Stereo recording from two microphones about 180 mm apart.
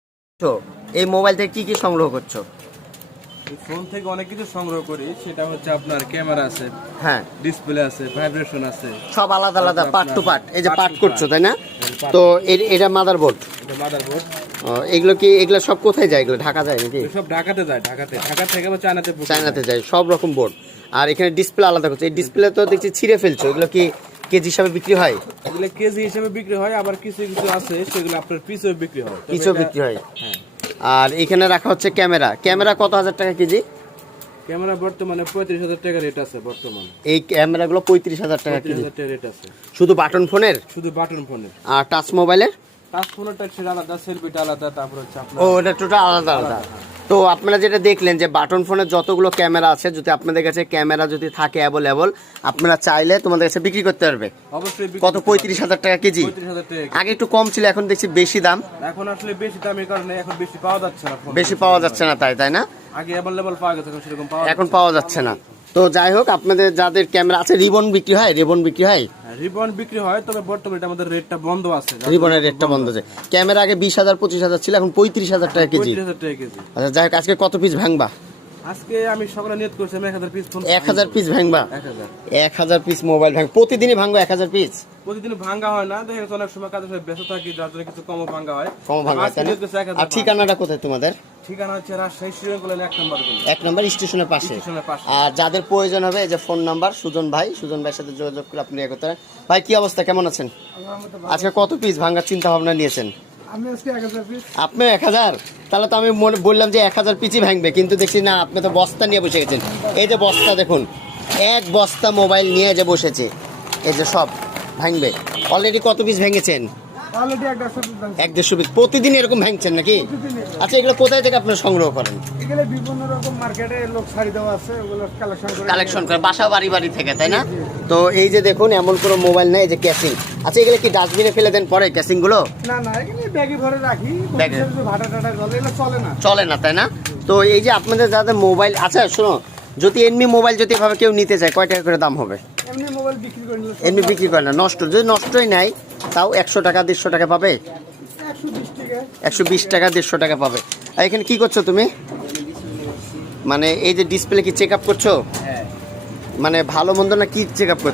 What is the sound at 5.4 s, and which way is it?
Speech, 55° left (ahead or behind).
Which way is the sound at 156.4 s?
10° left (ahead or behind).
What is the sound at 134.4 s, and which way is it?
Speech, 5° left (ahead or behind).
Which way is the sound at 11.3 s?
10° left (ahead or behind).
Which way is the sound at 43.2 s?
20° left (ahead or behind).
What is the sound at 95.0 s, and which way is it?
A man's voice, 35° left (ahead or behind).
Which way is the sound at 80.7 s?
25° left (ahead or behind).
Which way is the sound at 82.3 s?
40° left (ahead or behind).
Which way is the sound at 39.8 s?
Centre (ahead or behind).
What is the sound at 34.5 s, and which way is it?
Speech, 55° left (ahead or behind).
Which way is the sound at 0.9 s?
5° left (ahead or behind).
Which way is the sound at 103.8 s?
5° left (ahead or behind).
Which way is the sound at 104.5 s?
40° left (ahead or behind).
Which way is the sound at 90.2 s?
40° left (ahead or behind).